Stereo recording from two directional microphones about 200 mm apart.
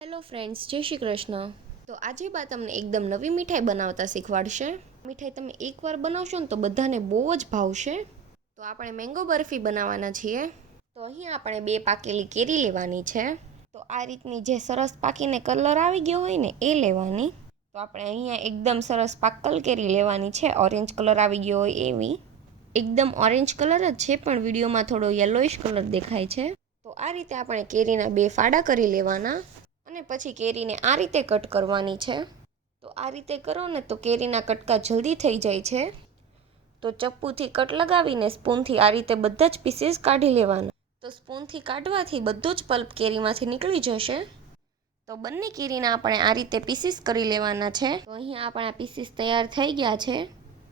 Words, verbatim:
Hello friends, જય શ્રી કૃષ્ણ। તો આજે બા તમને એકદમ નવી મીઠાઈ બનાવતા શીખવાડશે। મીઠાઈ તમે એકવાર બનાવશો ને તો બધાને બહુ જ ભાવશે। તો આપણે મેંગો બરફી બનાવવાના છીએ। તો અહીં આપણે બે પાકેલી કેરી લેવાની છે। તો આ રીતની જે સરસ પાકીને કલર આવી ગયો હોય ને એ લેવાની। તો આપણે અહીંયા એકદમ સરસ પાકલ કેરી લેવાની છે, ઓરેન્જ કલર આવી ગયો હોય એવી। એકદમ ઓરેન્જ કલર જ છે પણ વિડીયોમાં થોડો યલોઇશ કલર દેખાય છે। તો આ રીતે આપણે કેરીના બે ફાડા કરી લેવાના અને પછી કેરીને આ રીતે કટ કરવાની છે। તો આ રીતે કરો ને તો કેરીના કટકા જલ્દી થઈ જાય છે। તો ચપ્પુથી કટ લગાવીને સ્પૂનથી આ રીતે બધા જ પીસીસ કાઢી લેવાના। તો સ્પૂનથી કાઢવાથી બધો જ પલ્પ કેરીમાંથી નીકળી જશે। તો બંને કેરીના આપણે આ રીતે પીસીસ કરી લેવાના છે। તો અહીંયા આપણા પીસીસ તૈયાર થઈ ગયા છે।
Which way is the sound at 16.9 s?
35° right (ahead or behind).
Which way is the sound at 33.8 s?
35° right (ahead or behind).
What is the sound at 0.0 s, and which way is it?
A woman's voice, 25° right (ahead or behind).